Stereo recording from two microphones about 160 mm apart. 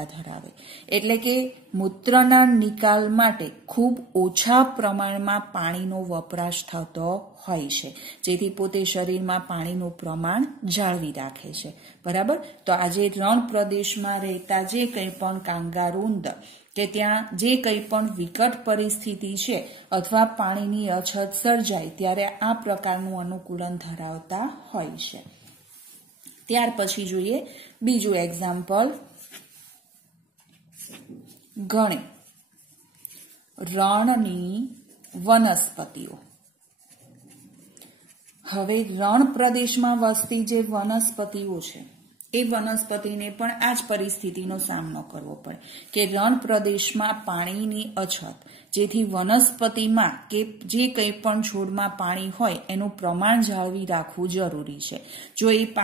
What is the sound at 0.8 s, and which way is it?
Speech, 30° right (ahead or behind).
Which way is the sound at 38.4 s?
30° right (ahead or behind).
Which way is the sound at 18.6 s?
40° right (ahead or behind).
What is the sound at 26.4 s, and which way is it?
A woman's voice, 40° right (ahead or behind).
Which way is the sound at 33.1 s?
30° right (ahead or behind).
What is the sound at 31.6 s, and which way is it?
A woman's voice, 30° right (ahead or behind).